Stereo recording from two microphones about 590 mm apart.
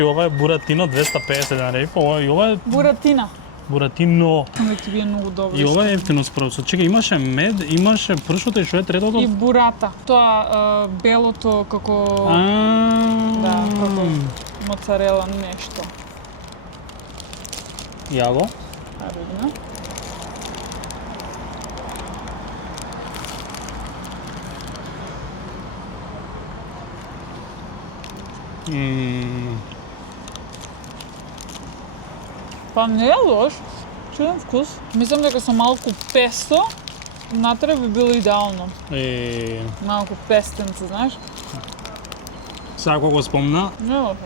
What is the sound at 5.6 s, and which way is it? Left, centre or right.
Speech, left.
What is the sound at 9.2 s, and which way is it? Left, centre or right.
Speech, right.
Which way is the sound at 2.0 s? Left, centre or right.
Left.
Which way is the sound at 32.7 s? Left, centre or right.
Right.